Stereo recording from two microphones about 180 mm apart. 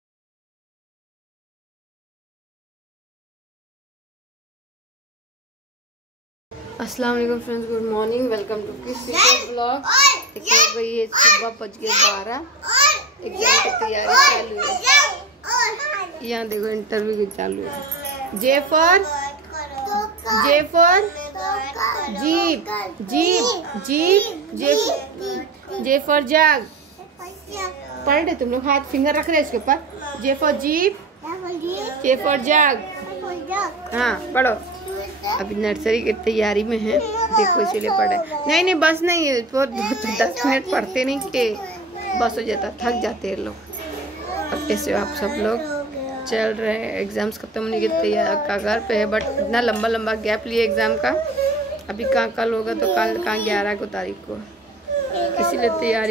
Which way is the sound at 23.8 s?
55° right (ahead or behind).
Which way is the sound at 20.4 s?
50° right (ahead or behind).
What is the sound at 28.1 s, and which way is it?
A woman's voice, 55° right (ahead or behind).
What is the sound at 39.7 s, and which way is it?
A woman's voice, 5° right (ahead or behind).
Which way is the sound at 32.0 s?
45° right (ahead or behind).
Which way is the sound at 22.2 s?
50° right (ahead or behind).